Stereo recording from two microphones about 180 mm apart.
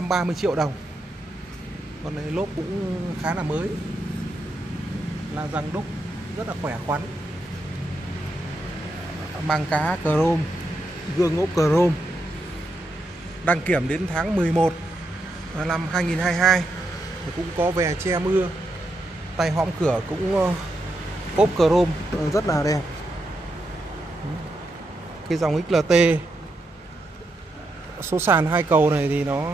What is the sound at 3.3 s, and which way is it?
Speech, 5° right (ahead or behind).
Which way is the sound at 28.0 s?
15° right (ahead or behind).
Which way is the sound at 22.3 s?
15° left (ahead or behind).